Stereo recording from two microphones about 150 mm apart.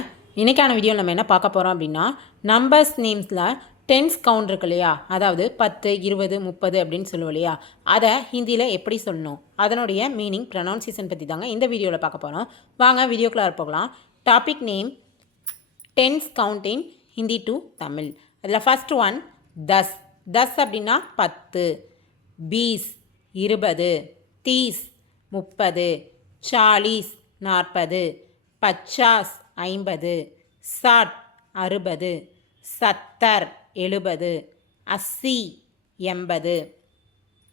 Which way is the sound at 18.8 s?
35° left (ahead or behind).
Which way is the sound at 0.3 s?
40° left (ahead or behind).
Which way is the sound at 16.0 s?
35° left (ahead or behind).